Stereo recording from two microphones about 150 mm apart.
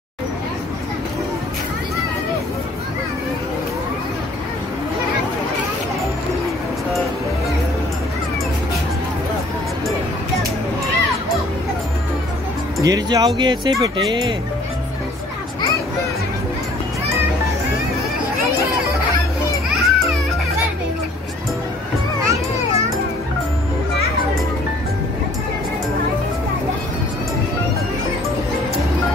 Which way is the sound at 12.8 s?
25° right (ahead or behind).